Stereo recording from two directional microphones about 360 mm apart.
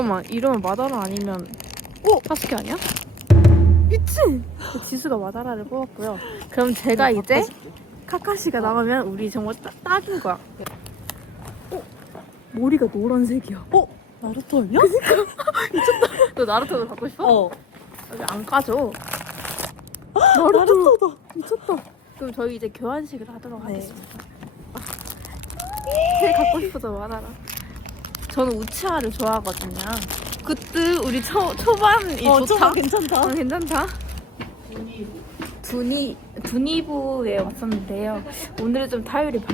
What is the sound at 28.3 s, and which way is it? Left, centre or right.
A woman's voice, centre.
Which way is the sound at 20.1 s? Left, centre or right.
Centre.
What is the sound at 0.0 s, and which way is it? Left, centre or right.
Speech, centre.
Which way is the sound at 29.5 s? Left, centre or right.
Centre.